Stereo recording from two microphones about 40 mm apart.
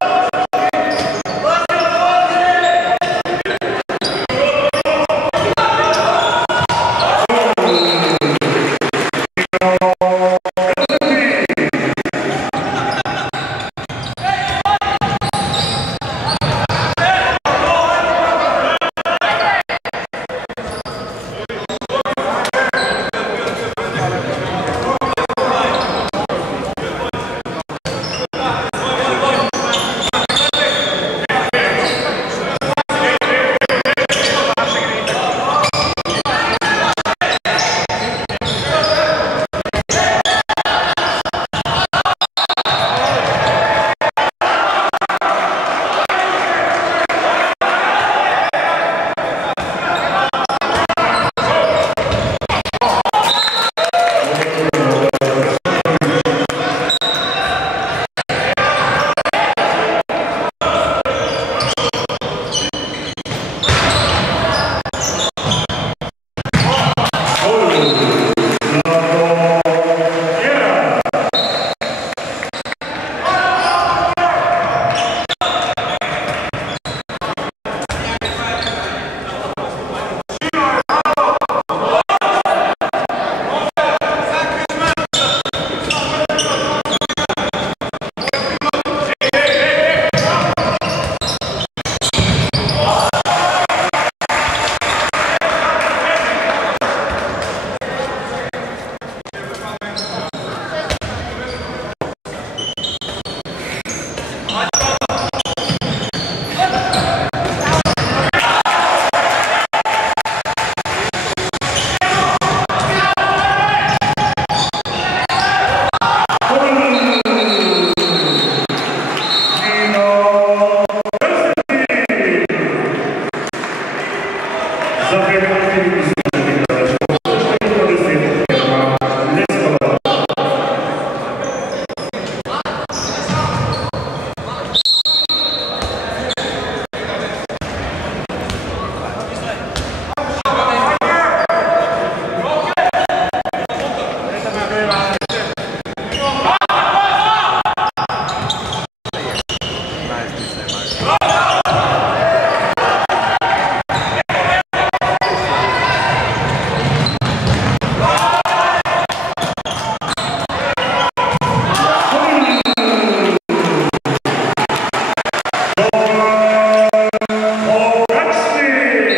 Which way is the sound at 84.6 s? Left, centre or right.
Centre.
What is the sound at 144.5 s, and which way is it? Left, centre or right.
Basketball bounce, centre.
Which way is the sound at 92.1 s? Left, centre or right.
Centre.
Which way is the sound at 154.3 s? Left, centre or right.
Centre.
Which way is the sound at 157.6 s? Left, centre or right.
Centre.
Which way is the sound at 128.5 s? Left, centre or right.
Centre.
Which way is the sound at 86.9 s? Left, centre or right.
Centre.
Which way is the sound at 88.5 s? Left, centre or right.
Centre.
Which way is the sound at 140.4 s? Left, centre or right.
Centre.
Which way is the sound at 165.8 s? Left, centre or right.
Centre.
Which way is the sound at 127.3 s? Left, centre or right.
Centre.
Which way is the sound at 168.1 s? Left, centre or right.
Centre.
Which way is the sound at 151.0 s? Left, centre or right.
Centre.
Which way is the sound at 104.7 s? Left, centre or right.
Centre.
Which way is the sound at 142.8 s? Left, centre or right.
Centre.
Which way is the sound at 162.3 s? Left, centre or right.
Right.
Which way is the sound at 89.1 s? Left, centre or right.
Centre.